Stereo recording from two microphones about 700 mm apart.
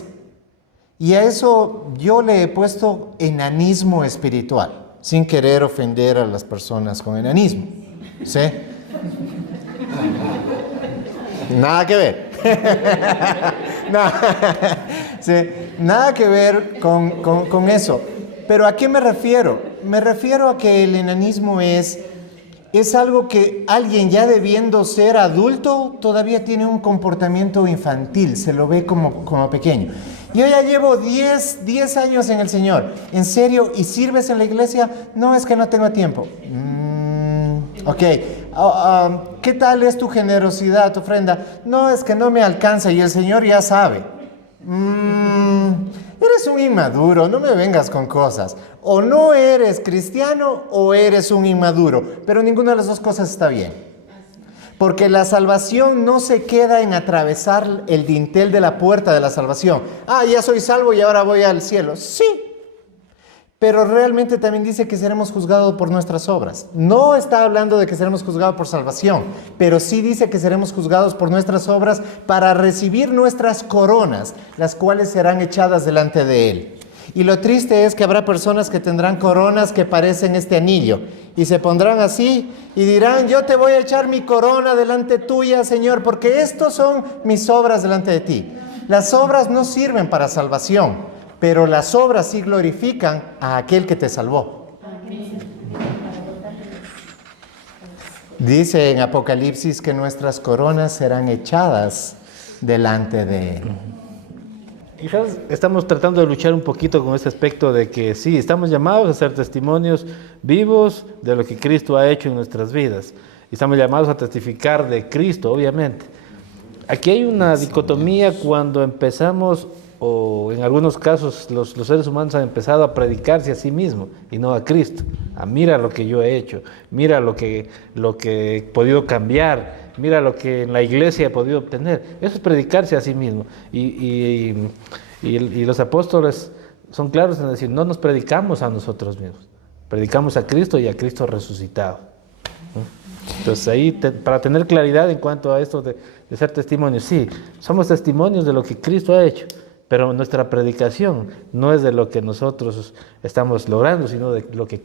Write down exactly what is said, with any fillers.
Y a eso yo le he puesto enanismo espiritual, sin querer ofender a las personas con enanismo, ¿sí? Nada que ver. nada, ¿sí? Nada que ver con, con, con eso. Pero ¿a qué me refiero? Me refiero a que el enanismo es, es algo que alguien ya debiendo ser adulto todavía tiene un comportamiento infantil, se lo ve como, como pequeño. Yo ya llevo diez, diez años en el Señor. ¿En serio? ¿Y sirves en la iglesia? No, es que no tengo tiempo. Mm, ok. Uh, uh, ¿Qué tal es tu generosidad, tu ofrenda? No, es que no me alcanza y el Señor ya sabe. Mm, eres un inmaduro, no me vengas con cosas. O no eres cristiano o eres un inmaduro. Pero ninguna de las dos cosas está bien. Porque la salvación no se queda en atravesar el dintel de la puerta de la salvación. Ah, ya soy salvo y ahora voy al cielo. Sí, pero realmente también dice que seremos juzgados por nuestras obras. No está hablando de que seremos juzgados por salvación, pero sí dice que seremos juzgados por nuestras obras para recibir nuestras coronas, las cuales serán echadas delante de Él. Y lo triste es que habrá personas que tendrán coronas que parecen este anillo y se pondrán así y dirán, yo te voy a echar mi corona delante tuya, Señor, porque estos son mis obras delante de ti. Las obras no sirven para salvación, pero las obras sí glorifican a aquel que te salvó. Dice en Apocalipsis que nuestras coronas serán echadas delante de Él. Hijas, estamos tratando de luchar un poquito con este aspecto de que sí, estamos llamados a ser testimonios vivos de lo que Cristo ha hecho en nuestras vidas. Y estamos llamados a testificar de Cristo, obviamente. Aquí hay una dicotomía cuando empezamos, o en algunos casos los, los seres humanos han empezado a predicarse a sí mismos y no a Cristo. Ah, mira lo que yo he hecho, mira lo que, lo que he podido cambiar, mira lo que en la iglesia he podido obtener. Eso es predicarse a sí mismo. Y, y, y, y los apóstoles son claros en decir, no nos predicamos a nosotros mismos, predicamos a Cristo y a Cristo resucitado. Entonces ahí, te, para tener claridad en cuanto a esto de, de ser testimonios, sí, somos testimonios de lo que Cristo ha hecho, pero nuestra predicación no es de lo que nosotros estamos logrando, sino de lo que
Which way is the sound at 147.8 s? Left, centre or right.
Right.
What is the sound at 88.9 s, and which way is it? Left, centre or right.
Speech, left.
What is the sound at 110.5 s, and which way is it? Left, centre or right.
Speech, right.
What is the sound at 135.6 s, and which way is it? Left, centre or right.
A man's voice, right.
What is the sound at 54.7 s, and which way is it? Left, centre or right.
Speech, left.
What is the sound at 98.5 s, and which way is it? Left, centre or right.
Speech, left.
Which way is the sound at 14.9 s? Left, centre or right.
Left.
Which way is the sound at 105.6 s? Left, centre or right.
Right.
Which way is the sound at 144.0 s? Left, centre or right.
Right.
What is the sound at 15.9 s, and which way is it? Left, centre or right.
A man's voice, left.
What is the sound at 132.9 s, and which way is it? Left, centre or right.
Speech, right.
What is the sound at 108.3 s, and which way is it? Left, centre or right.
Speech, right.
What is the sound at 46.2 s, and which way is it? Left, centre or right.
Speech, left.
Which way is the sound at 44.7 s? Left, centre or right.
Left.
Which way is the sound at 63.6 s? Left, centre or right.
Left.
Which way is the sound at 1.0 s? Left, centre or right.
Left.